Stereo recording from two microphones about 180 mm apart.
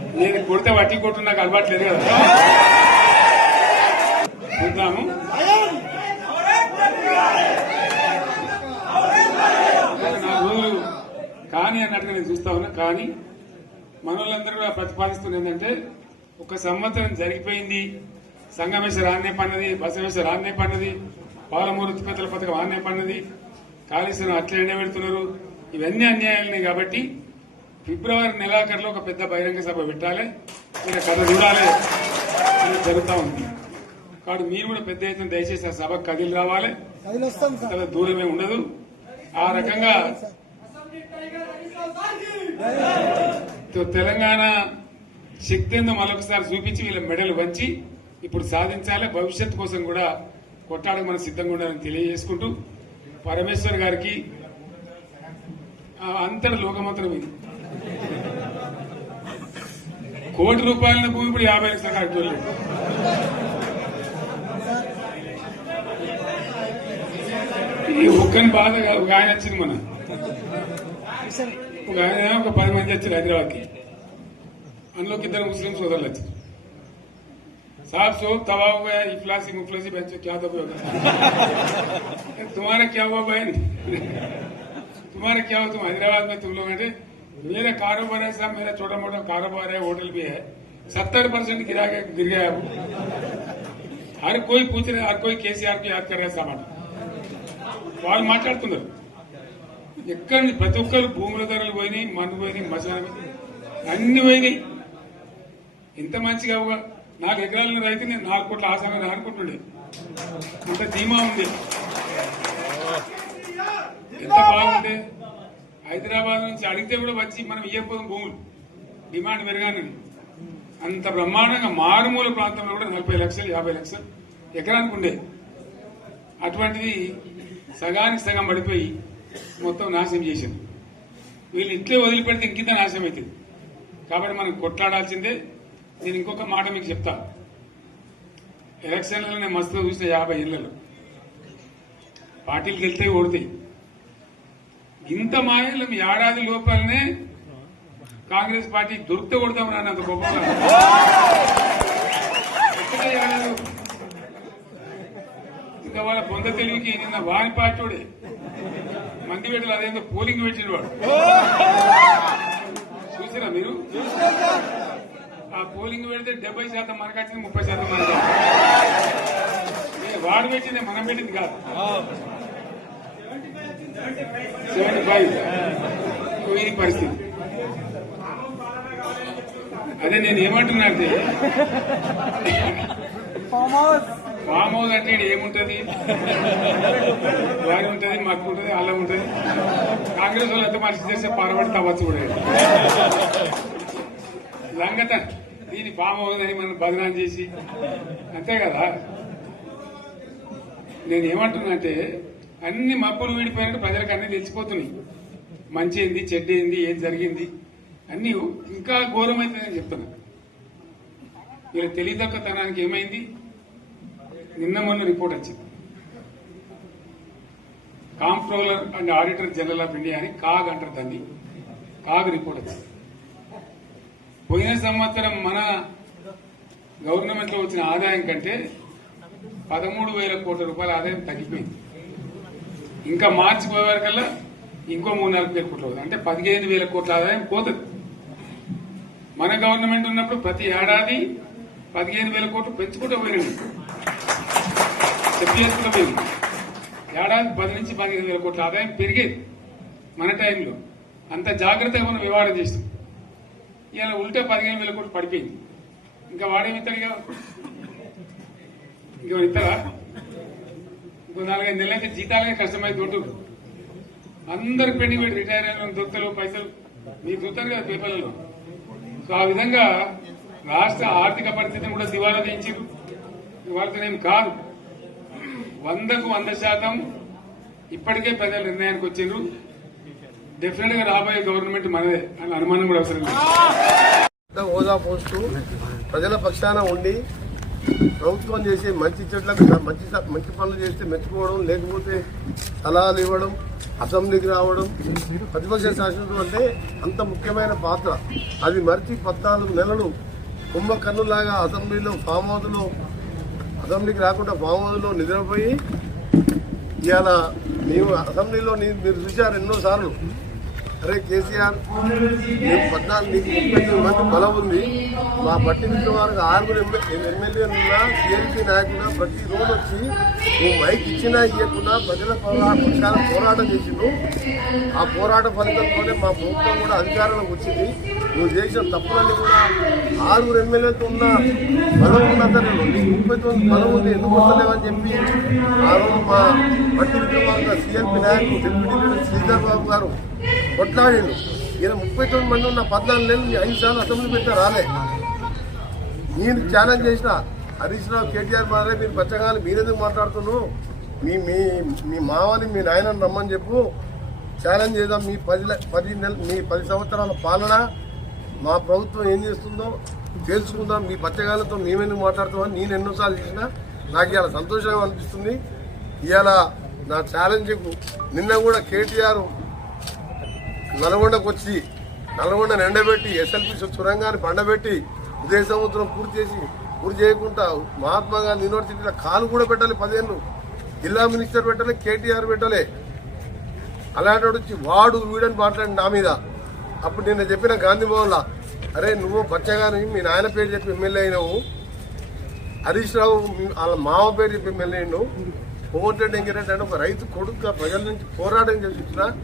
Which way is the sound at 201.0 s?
50° right (ahead or behind).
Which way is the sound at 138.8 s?
45° right (ahead or behind).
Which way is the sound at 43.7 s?
50° right (ahead or behind).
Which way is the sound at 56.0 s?
50° right (ahead or behind).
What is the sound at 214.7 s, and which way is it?
A man's voice, 55° right (ahead or behind).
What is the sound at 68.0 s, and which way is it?
A man's voice, 50° right (ahead or behind).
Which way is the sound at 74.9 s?
50° right (ahead or behind).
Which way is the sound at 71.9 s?
50° right (ahead or behind).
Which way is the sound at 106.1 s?
50° right (ahead or behind).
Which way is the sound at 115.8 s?
50° right (ahead or behind).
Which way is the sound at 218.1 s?
55° right (ahead or behind).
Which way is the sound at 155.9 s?
50° right (ahead or behind).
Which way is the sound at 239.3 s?
50° right (ahead or behind).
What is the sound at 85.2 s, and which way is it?
A man's voice, 50° right (ahead or behind).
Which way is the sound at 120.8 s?
50° right (ahead or behind).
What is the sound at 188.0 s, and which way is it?
A man's voice, 50° right (ahead or behind).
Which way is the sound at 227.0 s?
55° right (ahead or behind).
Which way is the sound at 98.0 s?
50° right (ahead or behind).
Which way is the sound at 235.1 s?
55° right (ahead or behind).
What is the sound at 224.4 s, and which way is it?
A man's voice, 55° right (ahead or behind).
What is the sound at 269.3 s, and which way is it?
A man's voice, 55° right (ahead or behind).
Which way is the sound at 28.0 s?
45° right (ahead or behind).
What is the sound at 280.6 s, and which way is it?
A man's voice, 55° right (ahead or behind).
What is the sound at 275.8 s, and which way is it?
A man's voice, 55° right (ahead or behind).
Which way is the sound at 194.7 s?
55° right (ahead or behind).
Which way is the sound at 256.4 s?
50° right (ahead or behind).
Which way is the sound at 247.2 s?
55° right (ahead or behind).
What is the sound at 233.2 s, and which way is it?
A man's voice, 55° right (ahead or behind).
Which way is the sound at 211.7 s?
50° right (ahead or behind).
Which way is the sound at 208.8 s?
55° right (ahead or behind).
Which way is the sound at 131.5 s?
50° right (ahead or behind).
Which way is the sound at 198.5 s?
55° right (ahead or behind).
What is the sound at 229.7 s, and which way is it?
A man's voice, 55° right (ahead or behind).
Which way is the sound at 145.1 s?
50° right (ahead or behind).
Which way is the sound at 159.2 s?
50° right (ahead or behind).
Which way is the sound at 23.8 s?
45° right (ahead or behind).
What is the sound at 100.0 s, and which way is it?
Speech, 50° right (ahead or behind).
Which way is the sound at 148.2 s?
50° right (ahead or behind).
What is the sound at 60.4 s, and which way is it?
A man's voice, 50° right (ahead or behind).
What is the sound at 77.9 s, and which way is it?
A man's voice, 45° right (ahead or behind).